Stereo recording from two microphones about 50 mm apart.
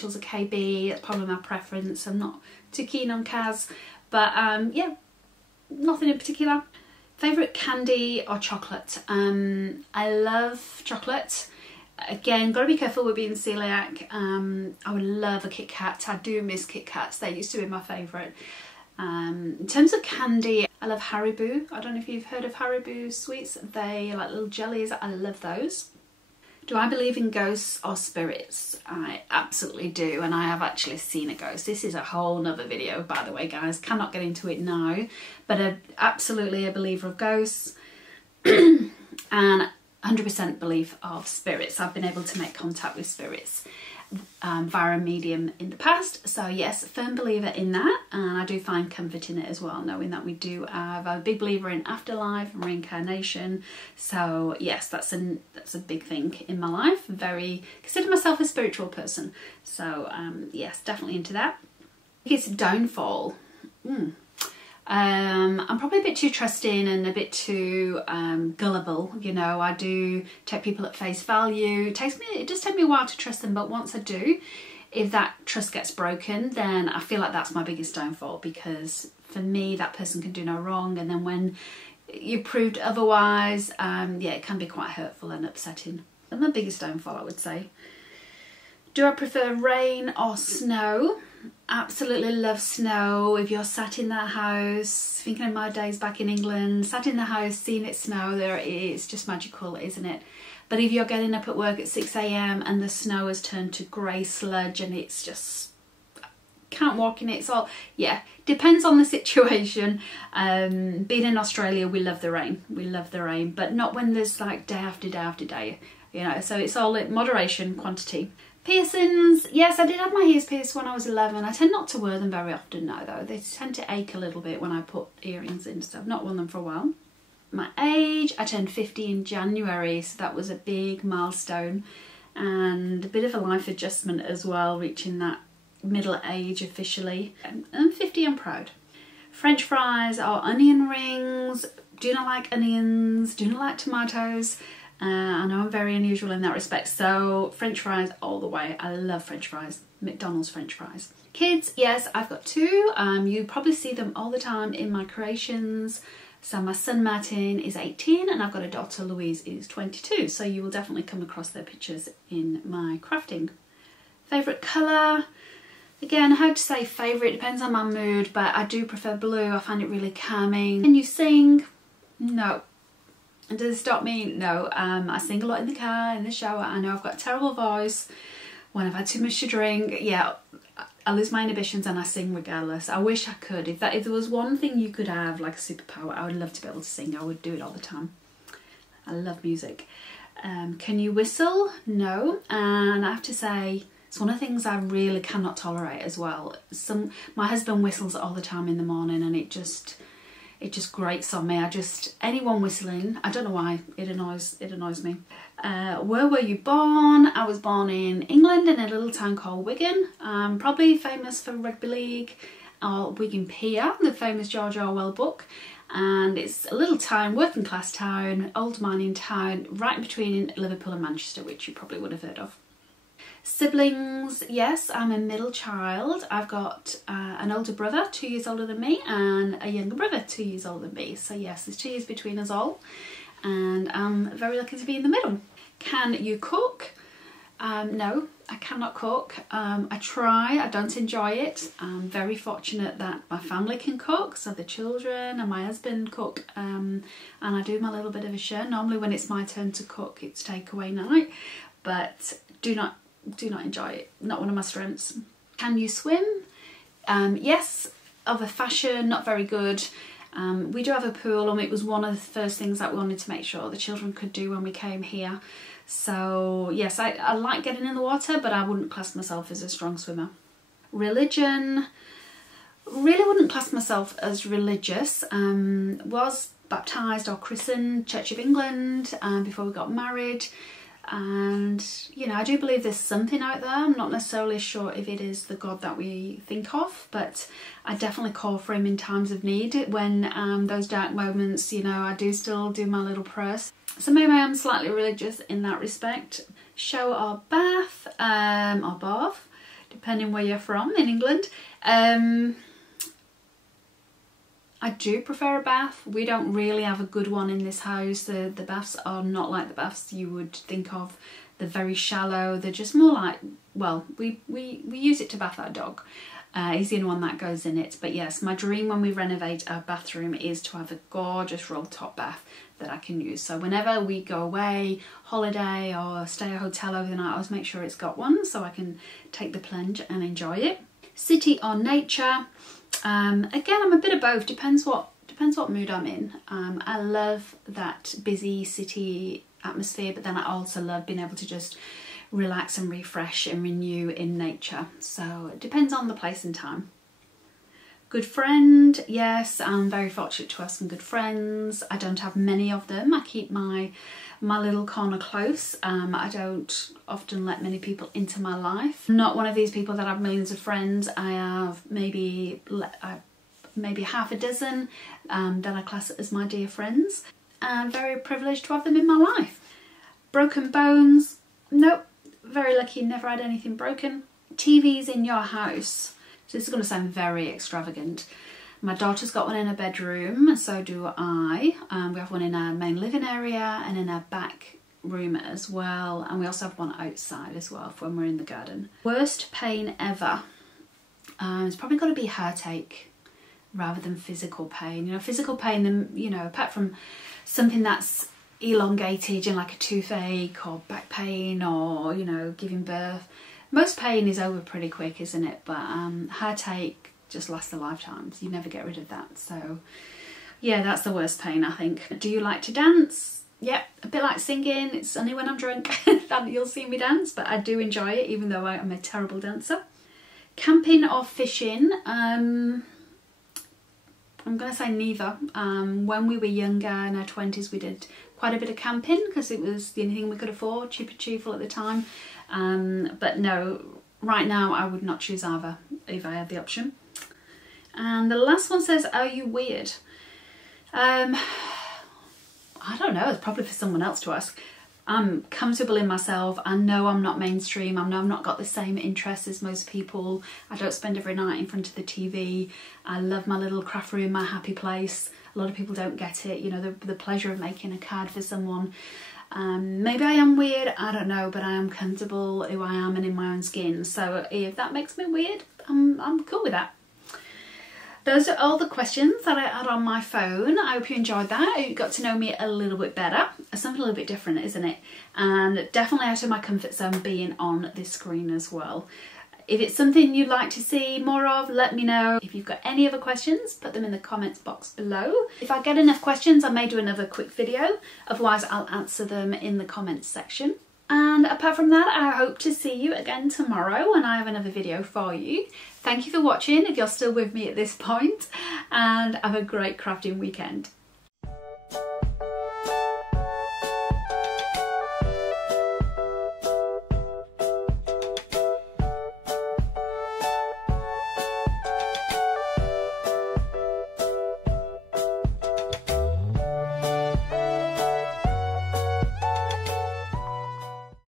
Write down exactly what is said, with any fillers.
It's a K B, it's probably my preference. I'm not too keen on Kaz, but um, yeah, nothing in particular. Favourite candy or chocolate? Um, I love chocolate. Again, got to be careful with being celiac. Um, I would love a Kit Kat. I do miss Kit Kats. They used to be my favourite. Um, in terms of candy, I love Haribo. I don't know if you've heard of Haribo sweets. They are like little jellies. I love those. Do I believe in ghosts or spirits? I absolutely do, and I have actually seen a ghost. This is a whole nother video, by the way, guys. Cannot get into it now, but a, absolutely a believer of ghosts and one hundred percent belief of spirits. I've been able to make contact with spirits um, via a medium in the past, so yes, firm believer in that, and I do find comfort in it as well, knowing that we do have I'm a big believer in afterlife and reincarnation. So yes, that's a that's a big thing in my life. Very consider myself a spiritual person, so um, yes, definitely into that. It's downfall. Mm. Um, I'm probably a bit too trusting and a bit too um, gullible, you know. I do take people at face value. It takes me, it does take me a while to trust them, but once I do, if that trust gets broken, then I feel like that's my biggest downfall, because for me, that person can do no wrong, and then when you're proved otherwise, um, yeah, it can be quite hurtful and upsetting. And my biggest downfall, I would say. Do I prefer rain or snow? Absolutely love snow. If you're sat in that house, thinking of my days back in England, sat in the house, seeing it snow, there it is, just magical, isn't it? But if you're getting up at work at six A M and the snow has turned to grey sludge and it's just, can't walk in it, so yeah, depends on the situation. Um, being in Australia, we love the rain, we love the rain, but not when there's like day after day after day, you know, so it's all in moderation, quantity. Piercings, yes, I did have my ears pierced when I was eleven. I tend not to wear them very often now though. They tend to ache a little bit when I put earrings in, so I've not worn them for a while. My age, I turned fifty in January, so that was a big milestone and a bit of a life adjustment as well, reaching that middle age officially. I'm fifty, I'm proud. French fries or onion rings. Do not like onions, do not like tomatoes. Uh, I know I'm very unusual in that respect, so French fries all the way. I love French fries, McDonald's French fries. Kids, yes, I've got two. Um, you probably see them all the time in my creations. So my son Martin is eighteen and I've got a daughter Louise who's twenty-two, so you will definitely come across their pictures in my crafting. Favourite colour? Again, hard to say favourite, depends on my mood, but I do prefer blue. I find it really calming. Can you sing? No. And does it stop me? No. Um, I sing a lot in the car, in the shower. I know I've got a terrible voice. When I've had too much to drink, yeah, I lose my inhibitions and I sing regardless. I wish I could. If that, if there was one thing you could have, like a superpower, I would love to be able to sing. I would do it all the time. I love music. Um, can you whistle? No. And I have to say, it's one of the things I really cannot tolerate as well. Some my husband whistles all the time in the morning and it just... It just grates on me. I just, anyone whistling, I don't know why, it annoys it annoys me. Uh, where were you born? I was born in England in a little town called Wigan. Um, probably famous for rugby league, or Wigan Pier, the famous George Orwell book. And it's a little town, working class town, old mining town, right in between Liverpool and Manchester, which you probably would have heard of. Siblings, yes, I'm a middle child. I've got uh, an older brother, two years older than me, and a younger brother, two years older than me. So yes, there's two years between us all, and I'm very lucky to be in the middle. Can you cook? Um, no, I cannot cook. Um, I try, I don't enjoy it. I'm very fortunate that my family can cook, so the children and my husband cook, um, and I do my little bit of a share. Normally when it's my turn to cook, it's takeaway night, but do not do not enjoy it, not one of my strengths. Can you swim? Um, yes, of a fashion, not very good. Um, we do have a pool and it was one of the first things that we wanted to make sure the children could do when we came here. So yes, I, I like getting in the water, but I wouldn't class myself as a strong swimmer. Religion, Really wouldn't class myself as religious. Um, was baptised or christened Church of England um, before we got married. And, you know, I do believe there's something out there. I'm not necessarily sure if it is the God that we think of, but I definitely call for him in times of need. When um, those dark moments, you know, I do still do my little prayers. So maybe I am slightly religious in that respect. Shower or bath, um, or bath, depending where you're from in England. Um, I do prefer a bath. We don't really have a good one in this house. The, the baths are not like the baths you would think of. They're very shallow. They're just more like, well, we, we, we use it to bath our dog. Uh, he's the only one that goes in it. But yes, my dream when we renovate our bathroom is to have a gorgeous roll top bath that I can use. So whenever we go away, holiday or stay at a hotel over the night, I always make sure it's got one so I can take the plunge and enjoy it. City or nature? Um, again, I'm a bit of both. Depends what depends what mood I'm in. Um, I love that busy city atmosphere, but then I also love being able to just relax and refresh and renew in nature. So it depends on the place and time. Good friend, yes, I'm very fortunate to have some good friends. I don't have many of them. I keep my my little corner close. Um, I don't often let many people into my life. I'm not one of these people that have millions of friends. I have maybe uh, maybe half a dozen um, that I class as my dear friends. I'm very privileged to have them in my life. Broken bones, nope, very lucky, never had anything broken. T Vs in your house. So this is going to sound very extravagant. My daughter's got one in her bedroom, so do I. Um, we have one in our main living area and in our back room as well. And we also have one outside as well for when we're in the garden. Worst pain ever. Um, it's probably got to be heartache rather than physical pain. You know, physical pain, you know, apart from something that's elongated, you know, like a toothache or back pain or, you know, giving birth. Most pain is over pretty quick, isn't it? But um, heartache just lasts a lifetime, so you never get rid of that. So yeah, that's the worst pain, I think. Do you like to dance? Yep, a bit like singing. It's only when I'm drunk that you'll see me dance, but I do enjoy it, even though I'm a terrible dancer. Camping or fishing? Um, I'm going to say neither. Um, when we were younger, in our twenties, we did quite a bit of camping because it was the only thing we could afford, cheap and cheerful at the time. Um, but no, right now I would not choose either if I had the option. And the last one says, are you weird? Um, I don't know, it's probably for someone else to ask. I'm comfortable in myself. I know I'm not mainstream. I know I've not got the same interests as most people. I don't spend every night in front of the T V. I love my little craft room, my happy place. A lot of people don't get it, you know, the, the pleasure of making a card for someone. Um, maybe I am weird, I don't know, but I am comfortable who I am and in my own skin. So if that makes me weird, I'm, I'm cool with that. Those are all the questions that I had on my phone. I hope you enjoyed that. You got to know me a little bit better. It's something a little bit different, isn't it? And definitely out of my comfort zone being on this screen as well. If it's something you'd like to see more of, let me know. If you've got any other questions, put them in the comments box below. If I get enough questions, I may do another quick video. Otherwise, I'll answer them in the comments section. And apart from that, I hope to see you again tomorrow when I have another video for you. Thank you for watching if you're still with me at this point, and have a great crafting weekend.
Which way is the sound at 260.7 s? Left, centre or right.
Centre.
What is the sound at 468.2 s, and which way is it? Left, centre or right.
Speech, centre.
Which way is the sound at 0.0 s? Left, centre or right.
Centre.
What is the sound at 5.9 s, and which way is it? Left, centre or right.
Speech, centre.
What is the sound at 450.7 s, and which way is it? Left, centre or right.
Speech, centre.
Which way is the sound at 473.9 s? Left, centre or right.
Centre.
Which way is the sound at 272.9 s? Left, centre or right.
Centre.